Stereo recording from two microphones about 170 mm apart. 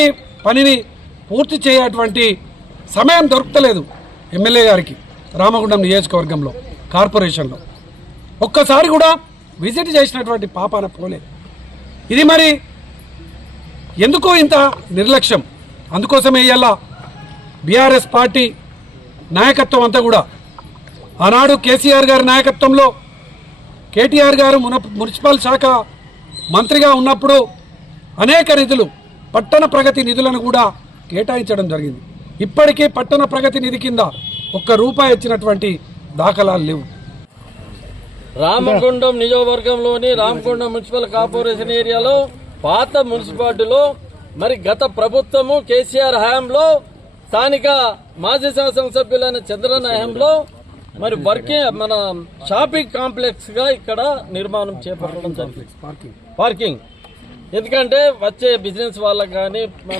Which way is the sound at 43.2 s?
35° right (ahead or behind).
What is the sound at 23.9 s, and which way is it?
A man's voice, centre (ahead or behind).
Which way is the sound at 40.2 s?
5° left (ahead or behind).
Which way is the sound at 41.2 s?
30° right (ahead or behind).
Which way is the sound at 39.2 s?
30° right (ahead or behind).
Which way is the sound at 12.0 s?
Centre (ahead or behind).